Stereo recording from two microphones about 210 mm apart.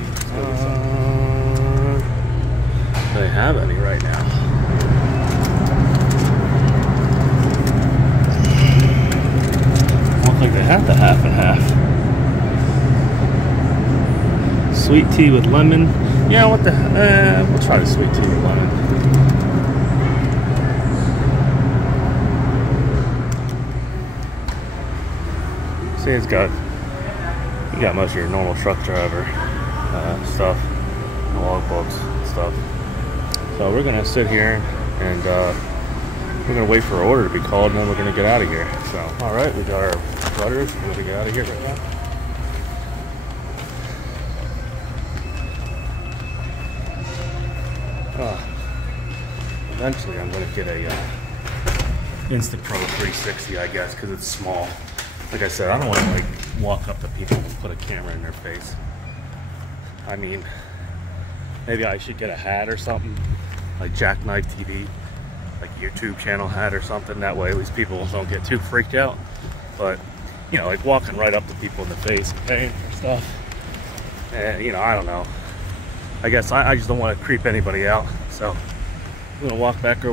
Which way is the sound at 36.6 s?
20° right (ahead or behind).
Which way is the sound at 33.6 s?
25° right (ahead or behind).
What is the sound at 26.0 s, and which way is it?
Speech, 15° right (ahead or behind).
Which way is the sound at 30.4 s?
10° right (ahead or behind).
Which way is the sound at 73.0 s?
35° right (ahead or behind).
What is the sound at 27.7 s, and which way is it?
Speech, 15° right (ahead or behind).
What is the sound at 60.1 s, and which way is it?
Speech, 20° right (ahead or behind).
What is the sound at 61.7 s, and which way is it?
Speech, 25° right (ahead or behind).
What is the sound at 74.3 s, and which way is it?
Speech, 10° right (ahead or behind).